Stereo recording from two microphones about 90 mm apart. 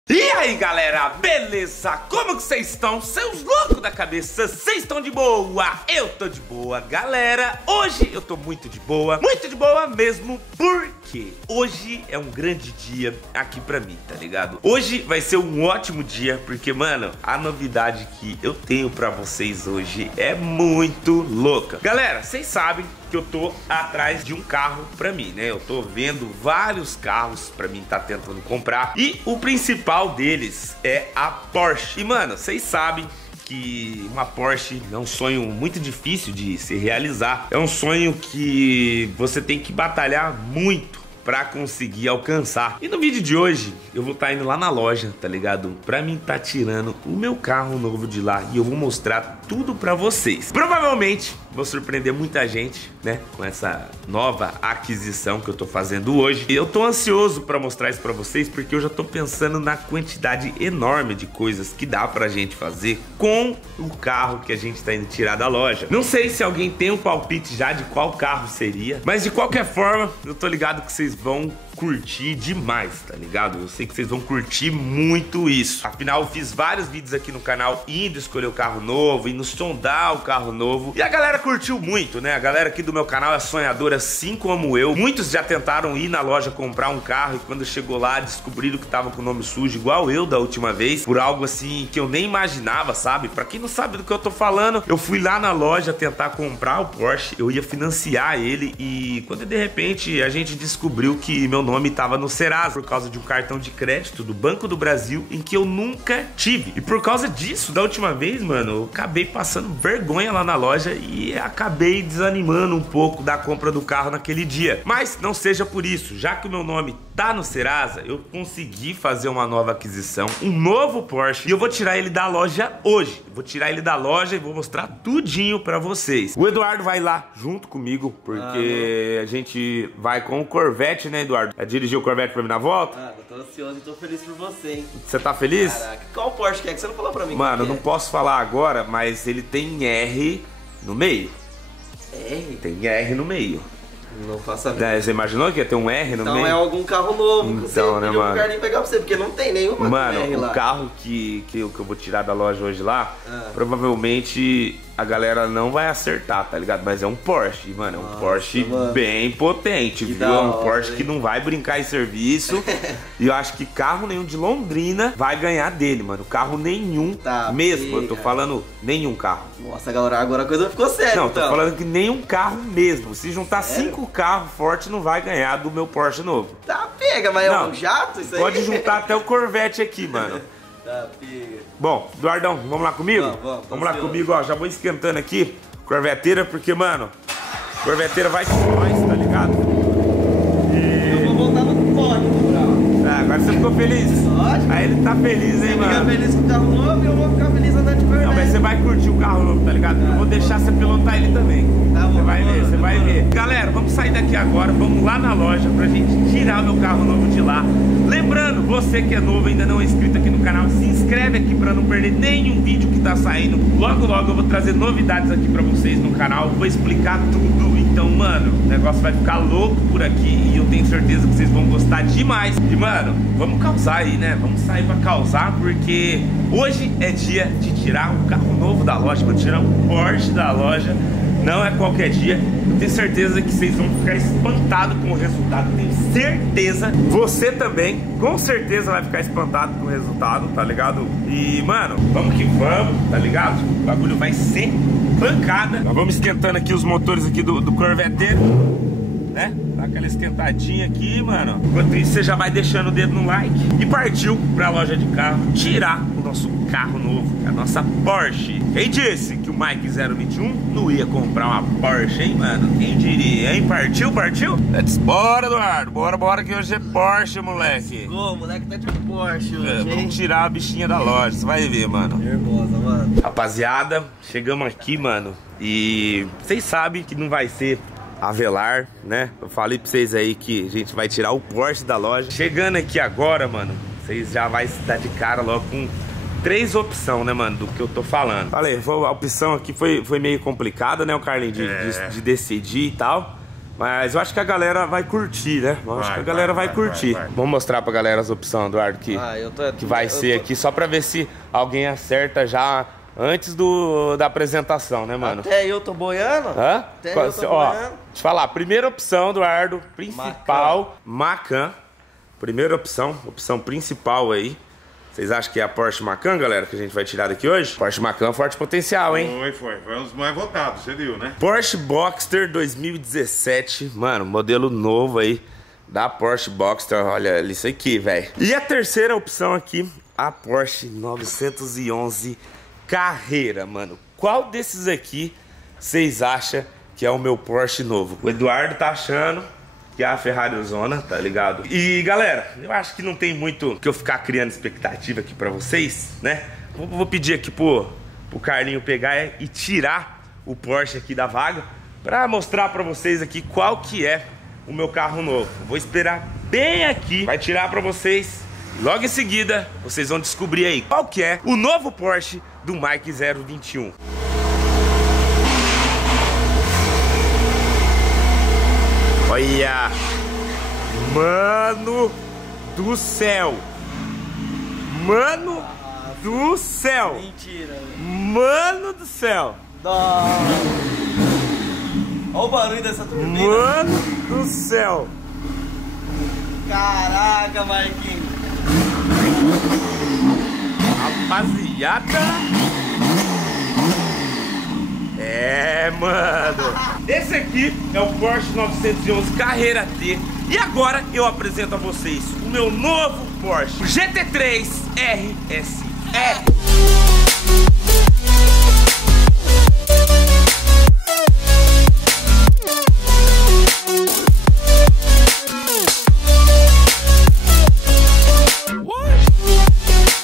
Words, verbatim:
E aí galera, beleza? Como que vocês estão? Seus loucos da cabeça, vocês estão de boa? Eu tô de boa, galera. Hoje eu tô muito de boa, muito de boa mesmo, porque hoje é um grande dia aqui pra mim, tá ligado? Hoje vai ser um ótimo dia, porque, mano, a novidade que eu tenho pra vocês hoje é muito louca. Galera, vocês sabem que eu tô atrás de um carro pra mim, né? Eu tô vendo vários carros pra mim tá tentando comprar, e o principal deles é a Porsche. E, mano, vocês sabem que uma Porsche é um sonho muito difícil de se realizar. É um sonho que você tem que batalhar muito pra conseguir alcançar. E no vídeo de hoje eu vou estar indo lá na loja, tá ligado? Pra mim tá tirando o meu carro novo de lá, e eu vou mostrar tudo pra vocês. Provavelmente vou surpreender muita gente, né, com essa nova aquisição que eu tô fazendo hoje. E eu tô ansioso pra mostrar isso pra vocês, porque eu já tô pensando na quantidade enorme de coisas que dá pra gente fazer com o carro que a gente tá indo tirar da loja. Não sei se alguém tem um palpite já de qual carro seria, mas de qualquer forma eu tô ligado que vocês vão curtir demais, tá ligado? Eu sei que vocês vão curtir muito isso. Afinal, eu fiz vários vídeos aqui no canal indo escolher o carro novo, indo sondar o carro novo, e a galera curtiu muito, né? A galera aqui do meu canal é sonhadora, assim como eu. Muitos já tentaram ir na loja comprar um carro, e quando chegou lá descobriram que tava com o nome sujo, igual eu da última vez, por algo assim que eu nem imaginava, sabe? Pra quem não sabe do que eu tô falando, eu fui lá na loja tentar comprar o Porsche, eu ia financiar ele, e quando de repente a gente descobriu que meu nome tava no Serasa por causa de um cartão de crédito do Banco do Brasil em que eu nunca tive. E por causa disso, da última vez, mano, eu acabei passando vergonha lá na loja e acabei desanimando um pouco da compra do carro naquele dia. Mas não seja por isso, já que o meu nome tá no Serasa, eu consegui fazer uma nova aquisição, um novo Porsche, e eu vou tirar ele da loja hoje. Eu vou tirar ele da loja e vou mostrar tudinho pra vocês. O Eduardo vai lá junto comigo, porque ah, a gente vai com o Corvette, né, Eduardo? Vai dirigir o Corvette pra mim na volta? Ah, eu tô ansioso e tô feliz por você, hein? Você tá feliz? Caraca, qual Porsche que é? Que você não falou pra mim? Mano, eu não posso falar agora, mas ele tem R no meio. R? Tem R no meio. Não faço a ver. Você imaginou que ia ter um R no então meio? Então é algum carro novo. Então, né, mano? Lugar nem pegar pra você, porque não tem nenhuma. Mano, R lá. O carro que, que, eu, que eu vou tirar da loja hoje lá, ah. provavelmente a galera não vai acertar, tá ligado? Mas é um Porsche, mano. É um Nossa, Porsche mano. bem potente, que viu? É um Porsche que não vai brincar em serviço. E eu acho que carro nenhum de Londrina vai ganhar dele, mano. Carro nenhum tá mesmo. Bem, eu tô cara. falando nenhum carro. Nossa, galera, agora a coisa ficou séria. Não, então. tô falando que nenhum carro mesmo. Se juntar Sério? cinco carros fortes, não vai ganhar do meu Porsche novo. Tá, pega, mas não, é um jato isso aí? Pode juntar até o Corvette aqui, mano. Tá, pega. Bom, Eduardão, vamos lá comigo? Vamos, vamos, vamos lá comigo, ó. Já vou esquentando aqui Corveteira, porque, mano, Corveteira vai com nós, tá ligado? E... eu vou voltar no pódio, tá? Agora você ficou feliz? Lógico. Aí ele tá feliz, hein, mano? Você fica feliz com o carro novo e eu vou ficar feliz andando de Corvette. Não, mas você vai curtir o carro novo, tá ligado? Tá. Eu vou deixar você pilotar ele também. Tá bom. Você vai ver, você vai ver. Galera, vamos sair daqui agora, vamos lá na loja pra gente tirar meu carro novo de lá. Lembrando, você que é novo e ainda não é inscrito aqui no canal, se inscreve aqui pra não perder nenhum vídeo que tá saindo. Logo, logo eu vou trazer novidades aqui pra vocês no canal, vou explicar tudo. Então, mano, o negócio vai ficar louco por aqui e eu tenho certeza que vocês vão gostar demais. E, mano, vamos causar aí, né? Vamos sair pra causar, porque hoje é dia de tirar um carro novo da loja, mano, tirar um Porsche da loja, não é qualquer dia. Eu tenho certeza que vocês vão ficar espantados com o resultado, tenho certeza. Você também, com certeza vai ficar espantado com o resultado, tá ligado? E, mano, vamos que vamos, tá ligado? O bagulho vai ser pancada. Nós vamos esquentando aqui os motores aqui do, do corveteiro, né? Dá aquela esquentadinha aqui, mano. Enquanto isso, você já vai deixando o dedo no like. E partiu pra loja de carro tirar o nosso carro novo, a nossa Porsche. Quem disse que o Mike zero vinte e um não ia comprar uma Porsche, hein, mano? Quem diria, hein? Partiu, partiu? Let's bora, Eduardo. Bora, bora, que hoje é Porsche, moleque. Ô, moleque tá de Porsche hoje, é, vamos tirar a bichinha da loja, você vai ver, mano. Nervosa, mano. Rapaziada, chegamos aqui, mano. E vocês sabem que não vai ser a Velar, né? Eu falei pra vocês aí que a gente vai tirar o Porsche da loja. Chegando aqui agora, mano, vocês já vai se dar de cara logo com três opções, né, mano, do que eu tô falando. Falei, a opção aqui foi, foi meio complicada, né, o Carlinhos, de, é. de, de decidir e tal. Mas eu acho que a galera vai curtir, né? Eu vai, acho que a galera vai, vai, vai curtir. Vai, vai. Vamos mostrar pra galera as opções, Eduardo, que, ah, eu tô, que vai eu ser tô... aqui, só pra ver se alguém acerta já antes do, da apresentação, né, mano? Até eu tô boiando. Hã? Até Qual, eu tô ó, boiando. Deixa eu falar, primeira opção, Eduardo, principal, Macan. Primeira opção, opção principal aí. Vocês acham que é a Porsche Macan, galera, que a gente vai tirar daqui hoje? Porsche Macan, forte potencial, hein? Foi, foi. Foi um dos mais votados, você viu, né? Porsche Boxster dois mil e dezessete. Mano, modelo novo aí da Porsche Boxster. Olha isso aqui, velho. E a terceira opção aqui, a Porsche novecentos e onze Carreira, mano. Qual desses aqui vocês acham que é o meu Porsche novo? O Eduardo tá achando que é a Ferrari Zona, tá ligado? E galera, eu acho que não tem muito que eu ficar criando expectativa aqui pra vocês, né? Vou, vou pedir aqui pro, pro Carlinho pegar e tirar o Porsche aqui da vaga pra mostrar pra vocês aqui qual que é o meu carro novo. Vou esperar bem aqui, vai tirar pra vocês. Logo em seguida, vocês vão descobrir aí qual que é o novo Porsche do Mike zero vinte e um. Olha, mano do céu, mano do céu, mentira, mano do céu, olha o barulho dessa turbina, mano do céu, caraca, Marquinhos, rapaziada, é, mano. Esse aqui é o Porsche novecentos e onze Carreira T. E agora eu apresento a vocês o meu novo Porsche, o G T três R S R.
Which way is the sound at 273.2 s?
Centre (ahead or behind).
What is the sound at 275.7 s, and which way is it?
Speech, centre (ahead or behind).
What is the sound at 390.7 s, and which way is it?
Vehicle, 5° left (ahead or behind).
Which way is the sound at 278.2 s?
25° left (ahead or behind).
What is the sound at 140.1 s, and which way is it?
Speech, centre (ahead or behind).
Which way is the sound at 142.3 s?
5° right (ahead or behind).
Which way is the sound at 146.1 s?
5° right (ahead or behind).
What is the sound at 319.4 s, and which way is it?
Speech, 10° right (ahead or behind).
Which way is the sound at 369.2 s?
Centre (ahead or behind).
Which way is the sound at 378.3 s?
Centre (ahead or behind).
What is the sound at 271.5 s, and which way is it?
Speech, 35° right (ahead or behind).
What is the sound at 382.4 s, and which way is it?
A man's voice, 25° left (ahead or behind).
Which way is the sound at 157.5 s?
Centre (ahead or behind).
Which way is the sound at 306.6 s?
10° right (ahead or behind).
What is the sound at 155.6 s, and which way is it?
Speech, 10° left (ahead or behind).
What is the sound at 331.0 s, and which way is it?
Speech, 5° left (ahead or behind).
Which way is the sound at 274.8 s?
10° left (ahead or behind).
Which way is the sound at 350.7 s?
5° right (ahead or behind).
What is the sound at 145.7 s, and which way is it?
Speech, 10° left (ahead or behind).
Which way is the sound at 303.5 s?
10° right (ahead or behind).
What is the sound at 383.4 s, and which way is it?
Speech, 25° right (ahead or behind).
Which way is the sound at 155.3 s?
15° right (ahead or behind).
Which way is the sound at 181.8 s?
5° right (ahead or behind).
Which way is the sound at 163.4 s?
Centre (ahead or behind).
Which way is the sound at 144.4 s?
Centre (ahead or behind).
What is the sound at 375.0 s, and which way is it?
Speech, centre (ahead or behind).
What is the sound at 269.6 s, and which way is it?
Speech, 20° right (ahead or behind).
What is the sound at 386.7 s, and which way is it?
Speech, 35° left (ahead or behind).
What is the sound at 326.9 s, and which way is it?
Speech, centre (ahead or behind).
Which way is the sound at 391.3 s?
5° right (ahead or behind).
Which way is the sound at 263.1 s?
Centre (ahead or behind).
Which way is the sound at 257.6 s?
Centre (ahead or behind).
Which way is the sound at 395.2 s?
5° right (ahead or behind).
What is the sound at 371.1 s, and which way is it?
A man's voice, 5° left (ahead or behind).